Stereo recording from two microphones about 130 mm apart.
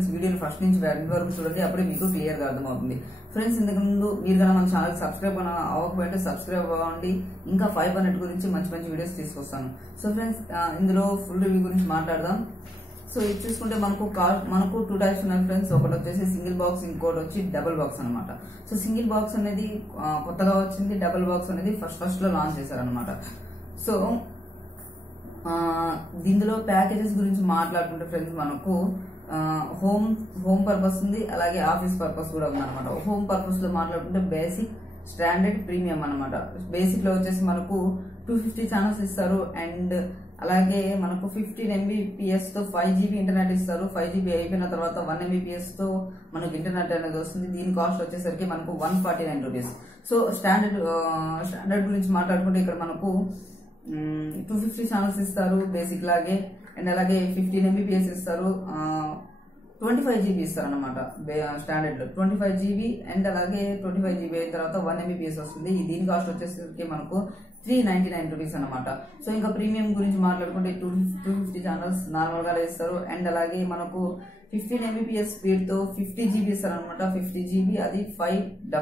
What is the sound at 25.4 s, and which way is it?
Speech, 20° left (ahead or behind).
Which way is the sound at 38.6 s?
15° left (ahead or behind).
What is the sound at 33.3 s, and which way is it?
Speech, 15° left (ahead or behind).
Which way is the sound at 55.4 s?
15° left (ahead or behind).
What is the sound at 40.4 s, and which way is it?
A woman's voice, 15° left (ahead or behind).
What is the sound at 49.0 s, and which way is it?
A woman's voice, 20° left (ahead or behind).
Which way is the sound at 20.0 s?
20° left (ahead or behind).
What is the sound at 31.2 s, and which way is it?
Speech, 20° left (ahead or behind).